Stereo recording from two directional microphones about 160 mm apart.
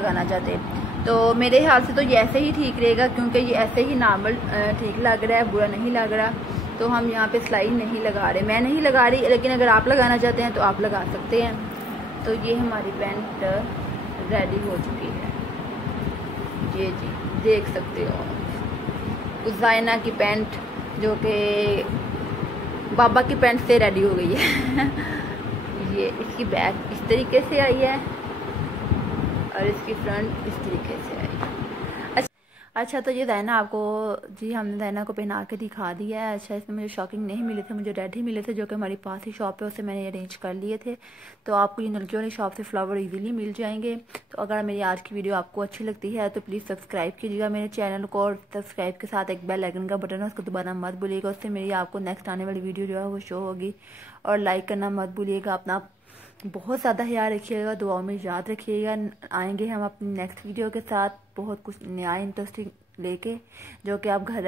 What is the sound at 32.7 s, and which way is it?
A woman's voice, 10° right (ahead or behind).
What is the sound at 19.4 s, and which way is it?
A woman's voice, centre (ahead or behind).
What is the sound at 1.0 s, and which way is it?
A woman's voice, 5° right (ahead or behind).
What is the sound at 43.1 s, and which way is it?
A woman's voice, 10° right (ahead or behind).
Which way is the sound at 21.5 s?
Centre (ahead or behind).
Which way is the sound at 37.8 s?
10° right (ahead or behind).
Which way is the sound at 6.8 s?
10° right (ahead or behind).